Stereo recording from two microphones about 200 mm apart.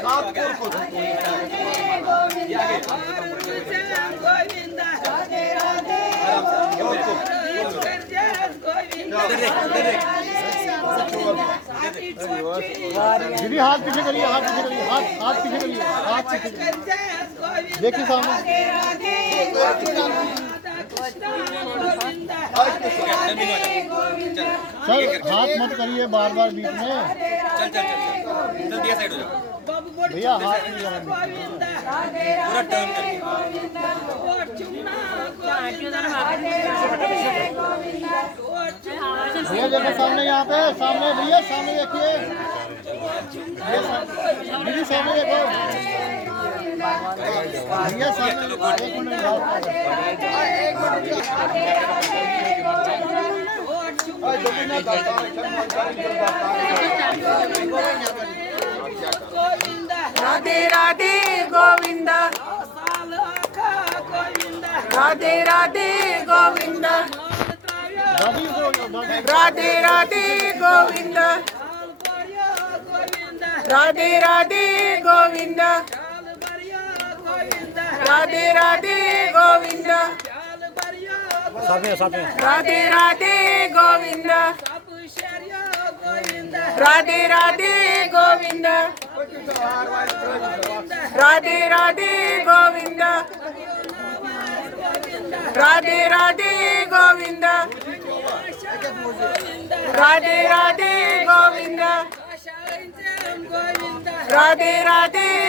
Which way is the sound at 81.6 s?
50° right (ahead or behind).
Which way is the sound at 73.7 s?
Centre (ahead or behind).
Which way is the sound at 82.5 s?
5° left (ahead or behind).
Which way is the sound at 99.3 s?
50° right (ahead or behind).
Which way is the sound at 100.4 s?
5° right (ahead or behind).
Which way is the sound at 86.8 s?
5° left (ahead or behind).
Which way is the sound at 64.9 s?
Centre (ahead or behind).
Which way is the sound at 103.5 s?
50° right (ahead or behind).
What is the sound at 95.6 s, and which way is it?
Chant, centre (ahead or behind).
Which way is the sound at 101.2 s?
5° right (ahead or behind).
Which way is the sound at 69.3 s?
Centre (ahead or behind).